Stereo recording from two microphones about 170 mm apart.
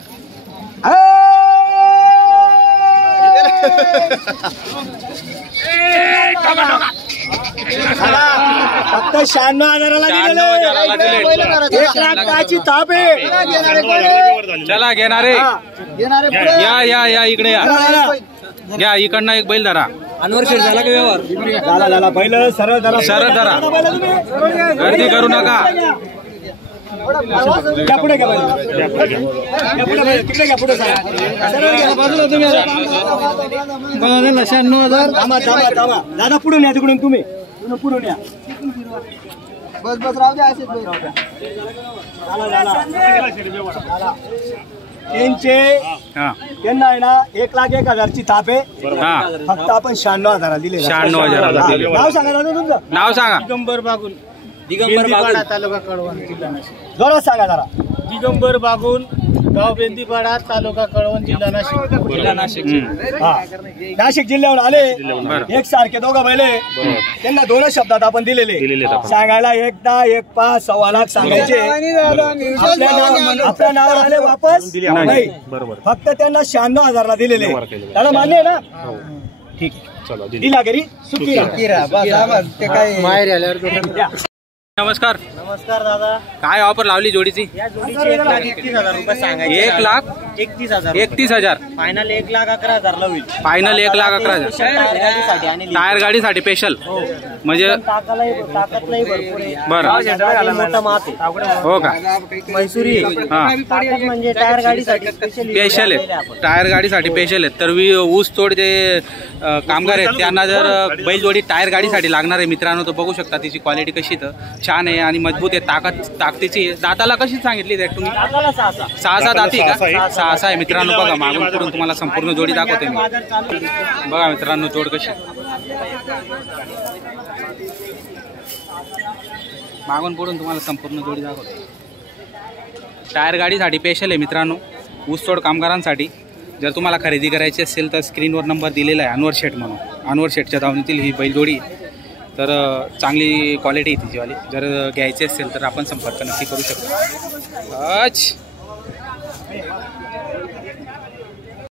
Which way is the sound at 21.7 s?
50° left (ahead or behind).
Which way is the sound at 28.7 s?
55° left (ahead or behind).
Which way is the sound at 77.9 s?
45° left (ahead or behind).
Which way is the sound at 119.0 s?
Centre (ahead or behind).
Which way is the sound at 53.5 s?
25° left (ahead or behind).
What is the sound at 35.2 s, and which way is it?
A man's voice, 75° left (ahead or behind).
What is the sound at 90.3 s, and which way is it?
Speech, 80° left.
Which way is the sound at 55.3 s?
20° left (ahead or behind).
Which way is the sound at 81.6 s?
70° left (ahead or behind).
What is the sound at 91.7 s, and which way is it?
A man's voice, 90° left.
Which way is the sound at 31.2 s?
15° left (ahead or behind).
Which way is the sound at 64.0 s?
60° left (ahead or behind).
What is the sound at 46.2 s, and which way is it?
Speech, 10° left (ahead or behind).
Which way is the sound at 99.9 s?
25° left (ahead or behind).